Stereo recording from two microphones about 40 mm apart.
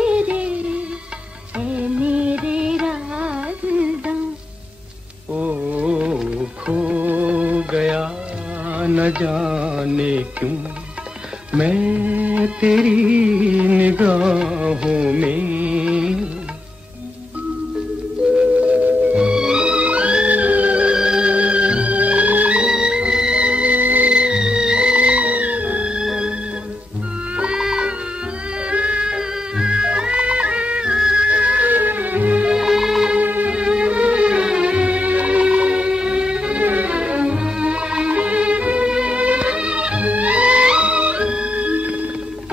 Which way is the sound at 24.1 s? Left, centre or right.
Right.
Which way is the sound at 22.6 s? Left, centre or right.
Right.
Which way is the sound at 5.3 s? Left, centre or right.
Right.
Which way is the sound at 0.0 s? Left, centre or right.
Right.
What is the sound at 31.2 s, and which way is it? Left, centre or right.
Music, right.